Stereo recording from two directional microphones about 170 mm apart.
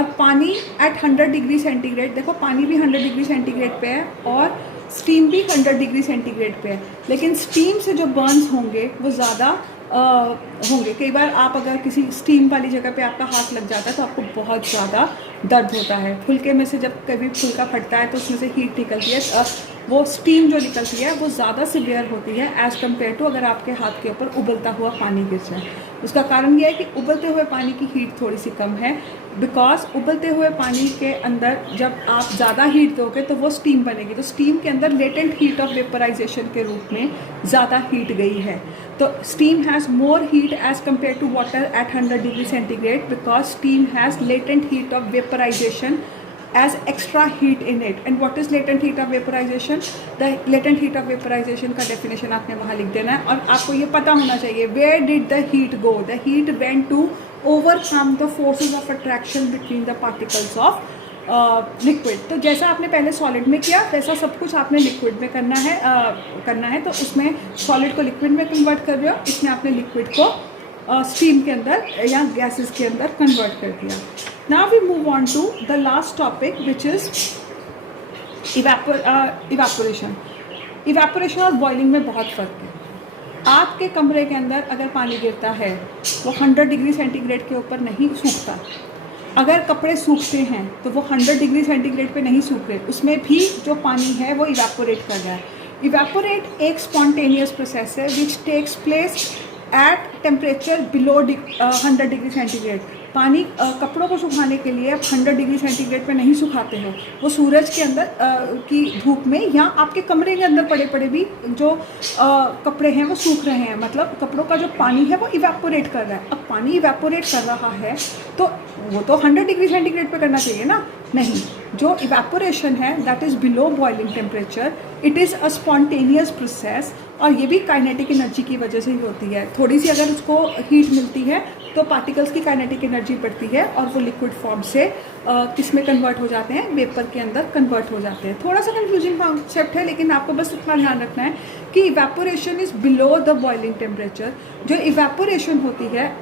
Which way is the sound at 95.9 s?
45° left (ahead or behind).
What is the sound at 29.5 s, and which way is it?
A woman's voice, 45° left (ahead or behind).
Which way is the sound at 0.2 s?
45° left (ahead or behind).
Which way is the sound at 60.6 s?
40° left (ahead or behind).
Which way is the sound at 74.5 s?
40° left (ahead or behind).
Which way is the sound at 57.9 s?
60° left (ahead or behind).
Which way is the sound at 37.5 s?
50° left (ahead or behind).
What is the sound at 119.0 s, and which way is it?
A woman's voice, 45° left (ahead or behind).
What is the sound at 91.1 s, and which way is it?
A woman's voice, 40° left (ahead or behind).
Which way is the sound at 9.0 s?
45° left (ahead or behind).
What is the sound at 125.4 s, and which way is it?
A woman's voice, 45° left (ahead or behind).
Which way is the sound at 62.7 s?
45° left (ahead or behind).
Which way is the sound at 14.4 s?
45° left (ahead or behind).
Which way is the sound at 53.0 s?
50° left (ahead or behind).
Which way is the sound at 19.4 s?
50° left (ahead or behind).